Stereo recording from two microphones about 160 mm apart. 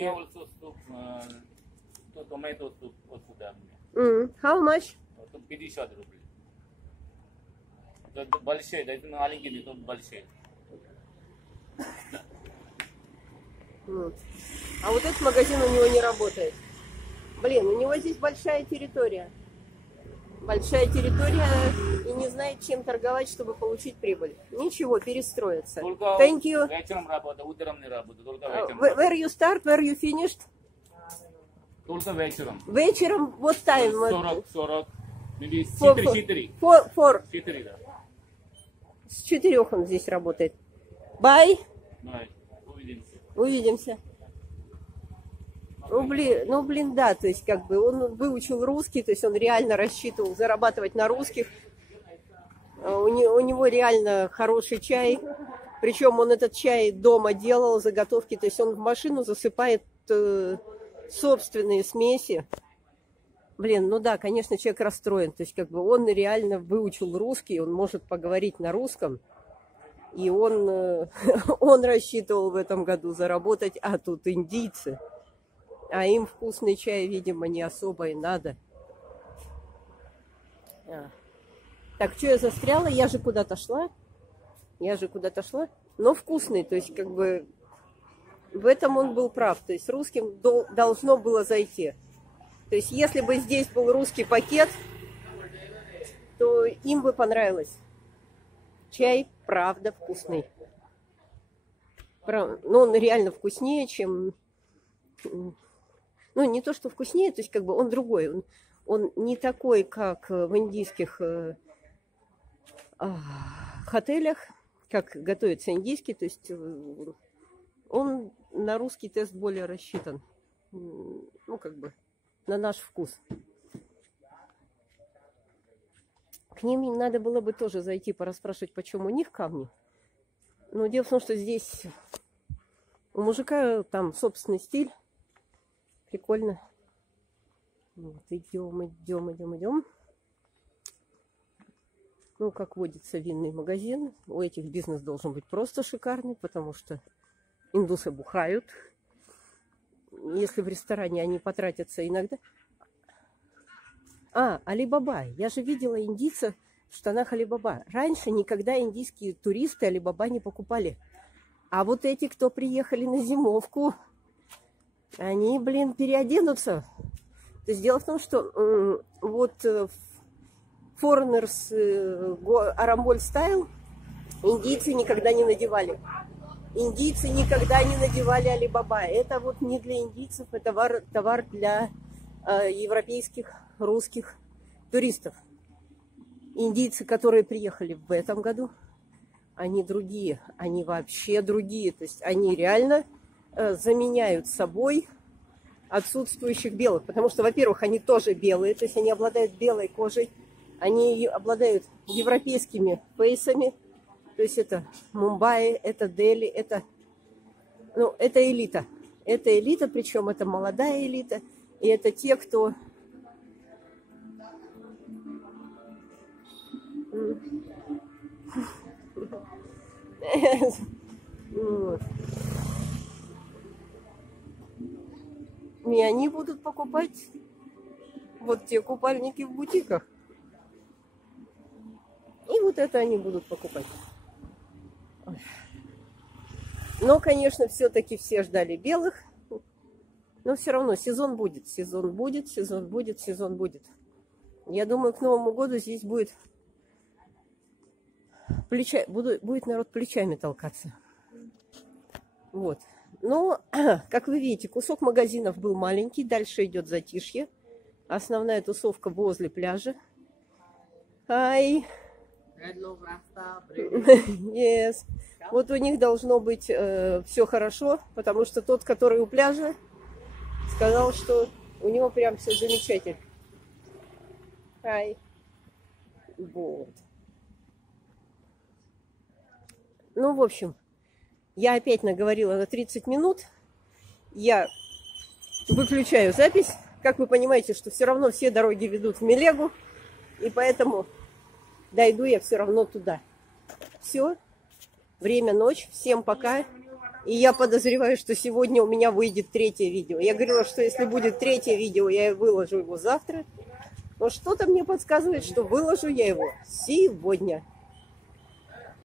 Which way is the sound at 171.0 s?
15° right (ahead or behind).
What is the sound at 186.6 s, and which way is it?
Speech, 15° right (ahead or behind).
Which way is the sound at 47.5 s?
15° right (ahead or behind).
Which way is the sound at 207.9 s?
25° right (ahead or behind).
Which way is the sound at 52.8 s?
5° right (ahead or behind).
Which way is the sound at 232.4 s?
10° right (ahead or behind).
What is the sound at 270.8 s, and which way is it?
Speech, 5° right (ahead or behind).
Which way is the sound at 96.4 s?
Centre (ahead or behind).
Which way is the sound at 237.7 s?
15° right (ahead or behind).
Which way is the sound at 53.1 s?
20° right (ahead or behind).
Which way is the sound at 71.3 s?
15° right (ahead or behind).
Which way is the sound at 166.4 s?
20° right (ahead or behind).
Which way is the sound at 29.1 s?
Centre (ahead or behind).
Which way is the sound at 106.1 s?
Centre (ahead or behind).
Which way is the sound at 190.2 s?
15° right (ahead or behind).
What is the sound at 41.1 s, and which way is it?
A woman's voice, 30° right (ahead or behind).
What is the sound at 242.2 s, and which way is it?
Speech, 25° right (ahead or behind).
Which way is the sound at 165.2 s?
20° right (ahead or behind).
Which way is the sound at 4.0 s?
5° right (ahead or behind).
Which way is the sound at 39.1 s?
10° right (ahead or behind).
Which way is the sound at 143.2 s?
25° right (ahead or behind).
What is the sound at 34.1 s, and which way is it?
A man's voice, 30° right (ahead or behind).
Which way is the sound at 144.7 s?
15° right (ahead or behind).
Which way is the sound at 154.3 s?
10° right (ahead or behind).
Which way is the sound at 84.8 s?
15° right (ahead or behind).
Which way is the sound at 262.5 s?
10° left (ahead or behind).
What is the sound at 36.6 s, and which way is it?
Speech, 15° right (ahead or behind).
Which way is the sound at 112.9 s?
Centre (ahead or behind).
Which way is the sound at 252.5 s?
15° right (ahead or behind).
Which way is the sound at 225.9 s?
10° right (ahead or behind).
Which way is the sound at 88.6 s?
5° right (ahead or behind).